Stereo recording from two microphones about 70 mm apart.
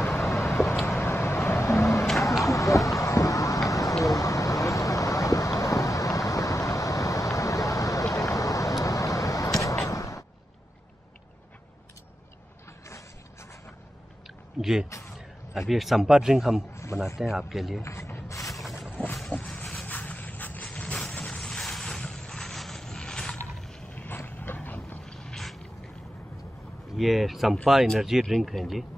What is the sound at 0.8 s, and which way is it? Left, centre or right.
Vehicle, left.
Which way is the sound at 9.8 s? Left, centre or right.
Left.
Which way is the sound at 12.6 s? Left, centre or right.
Left.